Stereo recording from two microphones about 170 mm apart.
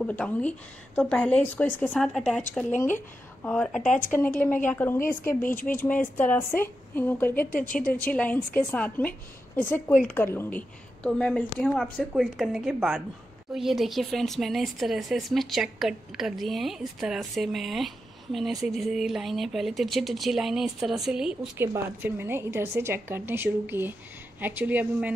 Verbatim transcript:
बताऊंगी। तो पहले इसको इसके साथ अटैच कर लेंगे और अटैच करने के लिए मैं क्या करूंगी, इसके बीच बीच में इस तरह से यूँ करके तिरछी तिरछी लाइंस के साथ में इसे क्विल्ट कर लूँगी। तो मैं मिलती हूँ आपसे क्विल्ट करने के बाद। तो ये देखिए फ्रेंड्स, मैंने इस तरह से इसमें चेक कट कर दिए हैं। इस तरह से मैं मैंने सीधी सीधी लाइनें पहले तिरछी तिरछी लाइनें इस तरह से ली, उसके बाद फिर मैंने इधर से चेक करने शुरू किए। एक्चुअली अभी मैंने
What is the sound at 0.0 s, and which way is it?
A woman's voice, 5° left (ahead or behind).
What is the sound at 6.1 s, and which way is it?
A woman's voice, 10° left (ahead or behind).